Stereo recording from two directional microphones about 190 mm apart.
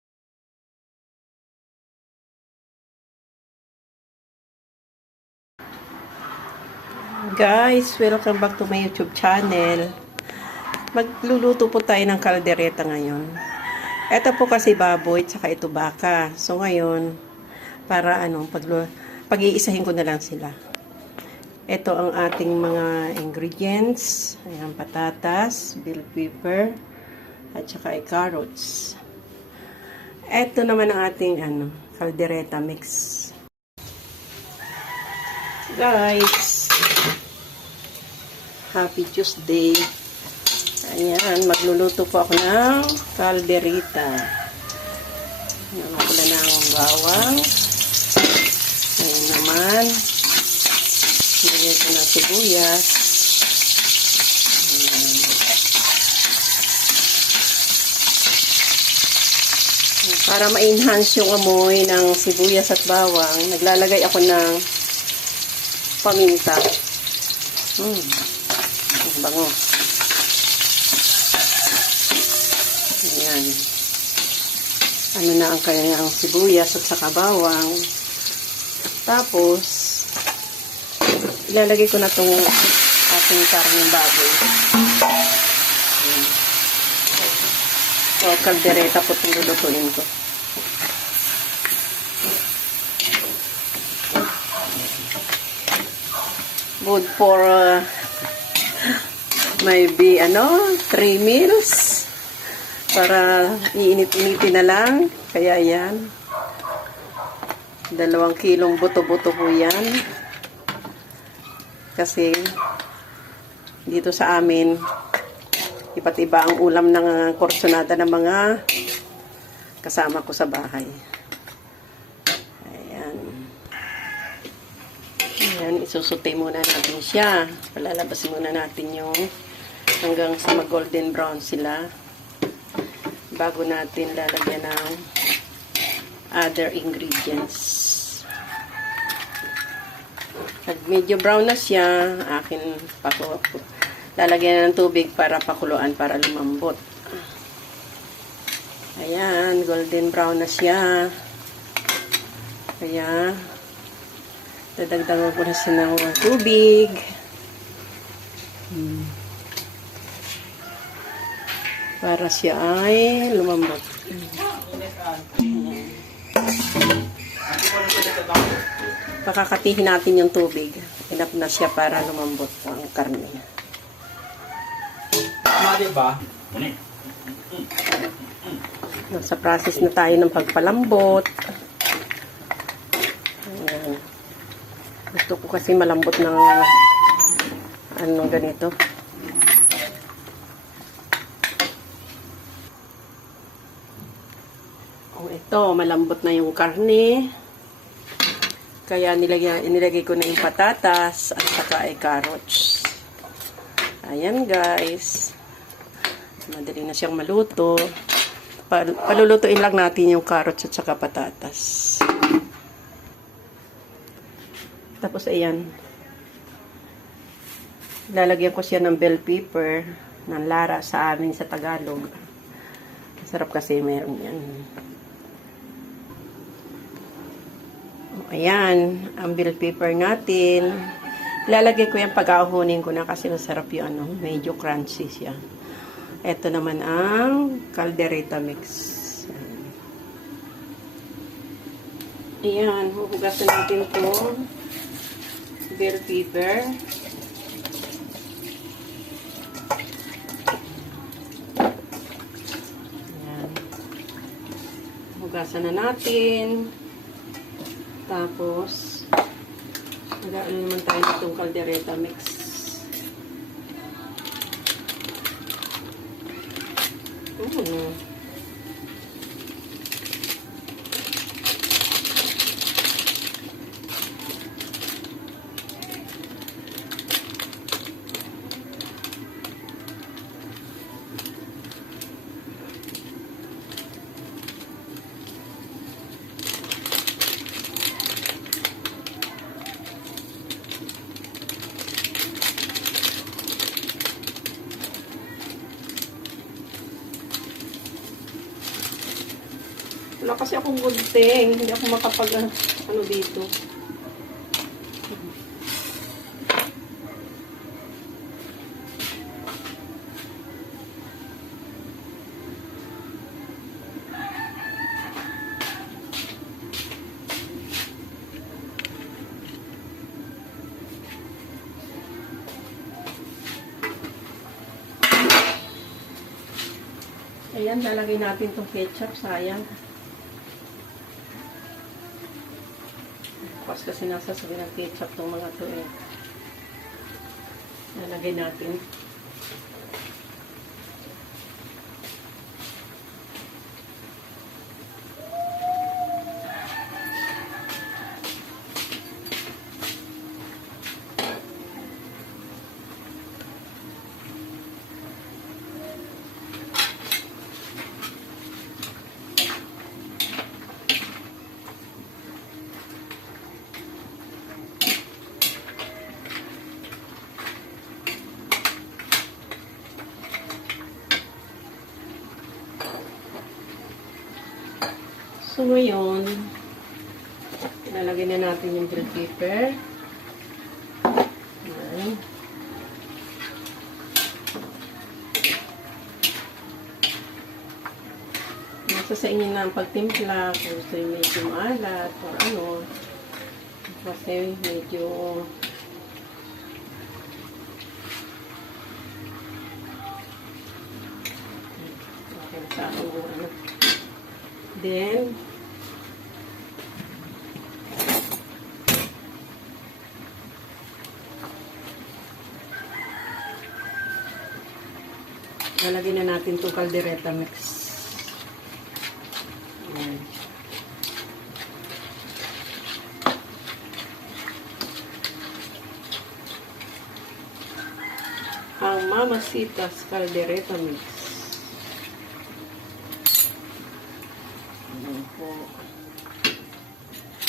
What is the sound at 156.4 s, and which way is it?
Speech, 15° left (ahead or behind).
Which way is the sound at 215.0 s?
15° right (ahead or behind).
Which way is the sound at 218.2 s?
15° right (ahead or behind).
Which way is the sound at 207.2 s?
5° left (ahead or behind).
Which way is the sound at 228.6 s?
Centre (ahead or behind).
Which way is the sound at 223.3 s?
20° right (ahead or behind).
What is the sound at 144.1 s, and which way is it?
Speech, 5° left (ahead or behind).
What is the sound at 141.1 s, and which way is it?
Speech, 10° left (ahead or behind).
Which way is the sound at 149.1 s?
15° left (ahead or behind).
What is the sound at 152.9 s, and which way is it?
Speech, 10° left (ahead or behind).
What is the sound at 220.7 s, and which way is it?
Speech, 15° left (ahead or behind).